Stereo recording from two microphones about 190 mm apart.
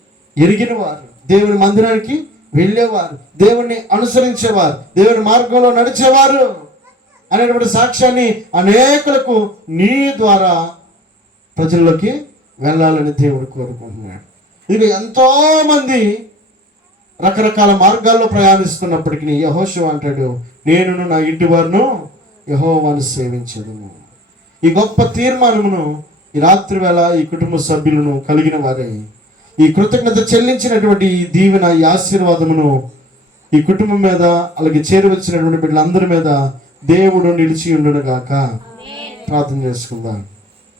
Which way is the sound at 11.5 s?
45° right (ahead or behind).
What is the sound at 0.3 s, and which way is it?
A man's voice, 45° right (ahead or behind).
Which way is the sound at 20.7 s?
45° right (ahead or behind).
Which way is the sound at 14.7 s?
45° right (ahead or behind).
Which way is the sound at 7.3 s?
45° right (ahead or behind).